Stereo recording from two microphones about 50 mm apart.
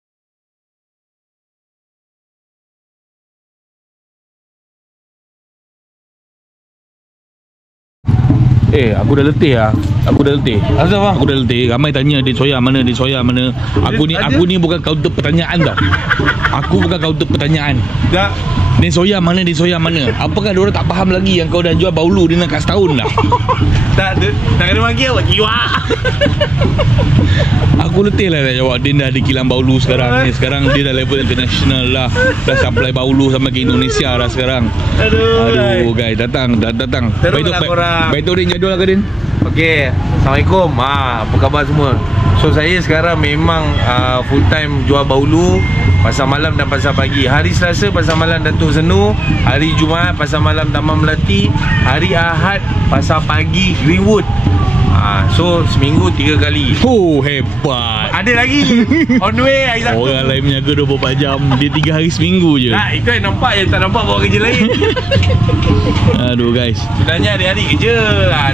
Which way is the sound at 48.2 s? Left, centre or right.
Left.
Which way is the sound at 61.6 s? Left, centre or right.
Left.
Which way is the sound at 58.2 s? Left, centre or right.
Left.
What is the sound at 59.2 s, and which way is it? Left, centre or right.
Speech, left.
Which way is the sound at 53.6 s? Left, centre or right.
Left.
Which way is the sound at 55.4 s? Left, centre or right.
Left.